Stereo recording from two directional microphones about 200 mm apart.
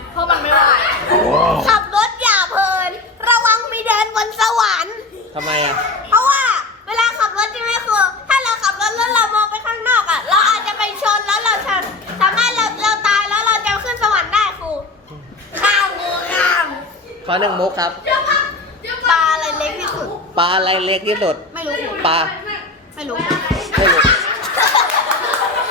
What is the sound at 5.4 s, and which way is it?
A child's voice, 30° right (ahead or behind).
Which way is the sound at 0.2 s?
25° left (ahead or behind).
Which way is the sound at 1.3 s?
Centre (ahead or behind).